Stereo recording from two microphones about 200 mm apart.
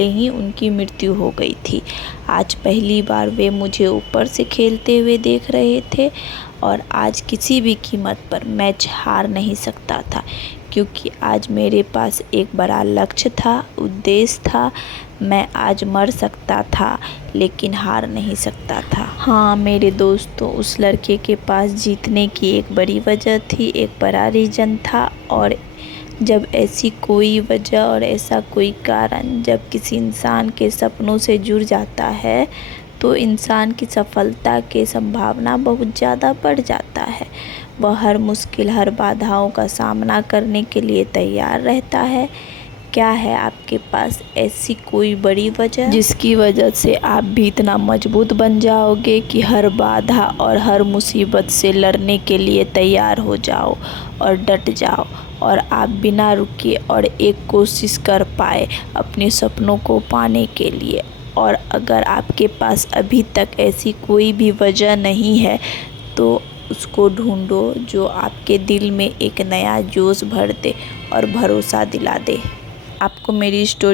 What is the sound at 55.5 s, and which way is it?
Speech, 40° left (ahead or behind).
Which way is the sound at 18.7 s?
40° left (ahead or behind).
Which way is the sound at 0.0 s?
35° left (ahead or behind).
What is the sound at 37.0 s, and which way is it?
Speech, 40° left (ahead or behind).